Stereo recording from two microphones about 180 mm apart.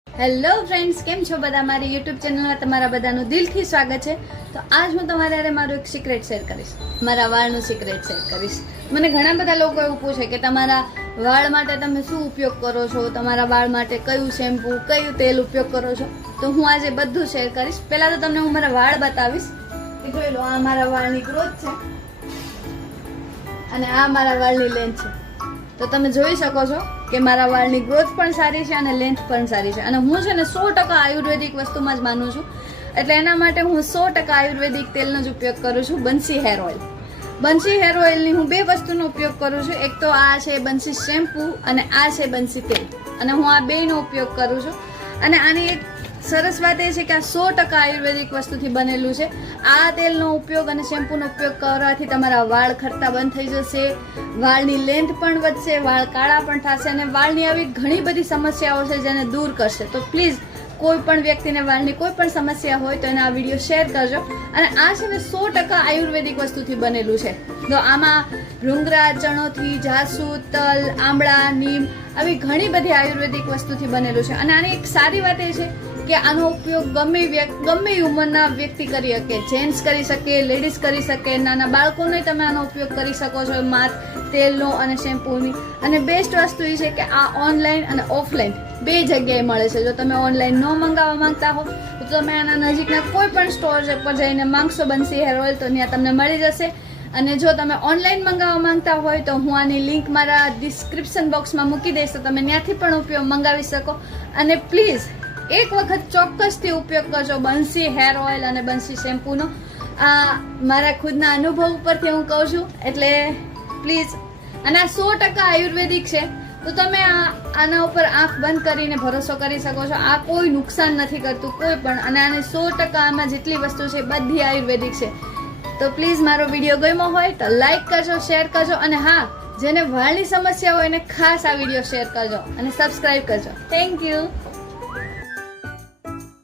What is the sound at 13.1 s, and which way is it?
A woman's voice, 20° right (ahead or behind).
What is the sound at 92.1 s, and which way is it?
A woman's voice, 20° right (ahead or behind).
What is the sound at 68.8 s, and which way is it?
A woman's voice, 20° right (ahead or behind).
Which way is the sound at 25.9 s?
20° right (ahead or behind).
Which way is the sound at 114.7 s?
20° right (ahead or behind).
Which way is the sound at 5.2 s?
20° right (ahead or behind).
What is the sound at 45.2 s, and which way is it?
Music, 15° right (ahead or behind).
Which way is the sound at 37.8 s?
20° right (ahead or behind).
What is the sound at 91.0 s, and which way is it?
Music, 20° right (ahead or behind).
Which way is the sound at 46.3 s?
15° right (ahead or behind).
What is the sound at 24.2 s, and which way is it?
A woman's voice, 20° right (ahead or behind).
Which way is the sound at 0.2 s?
20° right (ahead or behind).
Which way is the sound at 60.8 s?
20° right (ahead or behind).